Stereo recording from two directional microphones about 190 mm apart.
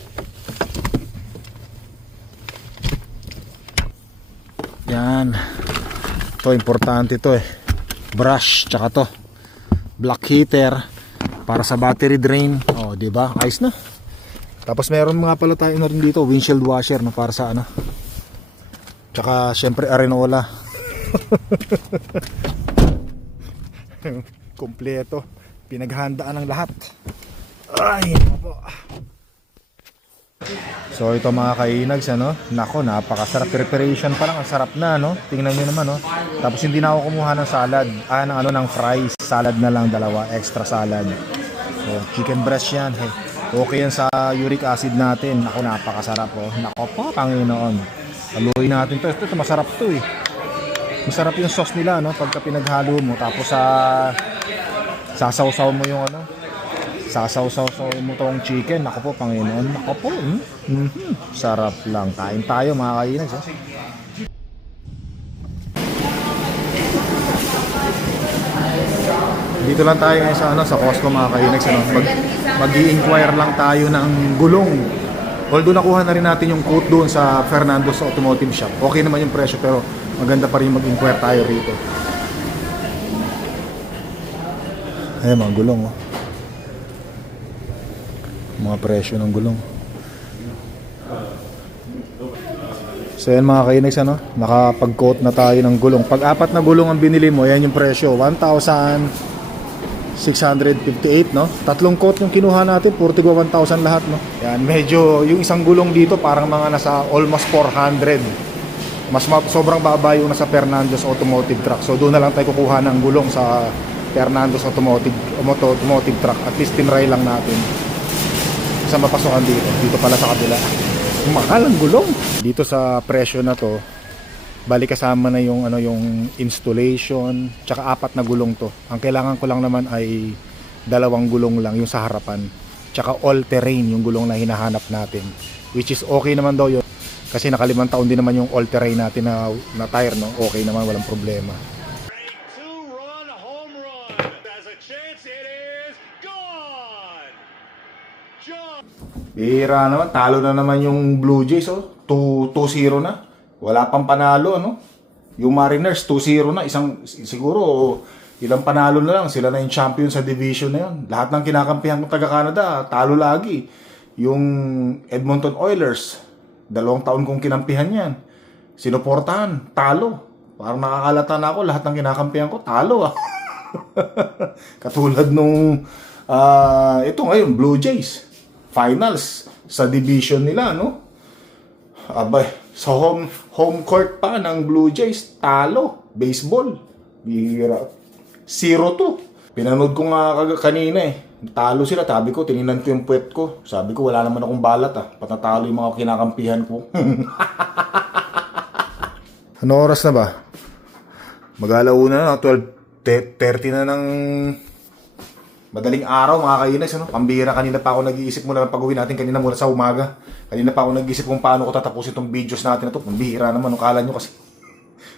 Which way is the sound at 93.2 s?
Centre (ahead or behind).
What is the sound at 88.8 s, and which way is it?
Speech, 5° left (ahead or behind).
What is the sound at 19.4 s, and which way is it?
Speech, 25° left (ahead or behind).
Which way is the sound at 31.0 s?
Centre (ahead or behind).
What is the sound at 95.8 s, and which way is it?
Speech, centre (ahead or behind).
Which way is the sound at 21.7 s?
Centre (ahead or behind).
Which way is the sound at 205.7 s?
5° left (ahead or behind).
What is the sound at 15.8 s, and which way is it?
Speech, 25° left (ahead or behind).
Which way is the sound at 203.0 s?
10° left (ahead or behind).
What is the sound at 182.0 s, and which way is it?
A man's voice, centre (ahead or behind).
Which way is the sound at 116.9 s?
5° right (ahead or behind).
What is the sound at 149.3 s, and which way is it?
Speech, 5° left (ahead or behind).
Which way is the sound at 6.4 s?
20° left (ahead or behind).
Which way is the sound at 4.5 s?
20° left (ahead or behind).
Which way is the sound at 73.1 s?
Centre (ahead or behind).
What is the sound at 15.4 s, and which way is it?
Speech, 55° left (ahead or behind).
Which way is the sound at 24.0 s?
5° right (ahead or behind).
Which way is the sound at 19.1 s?
40° left (ahead or behind).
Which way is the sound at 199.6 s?
20° left (ahead or behind).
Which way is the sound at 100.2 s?
20° right (ahead or behind).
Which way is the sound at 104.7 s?
5° right (ahead or behind).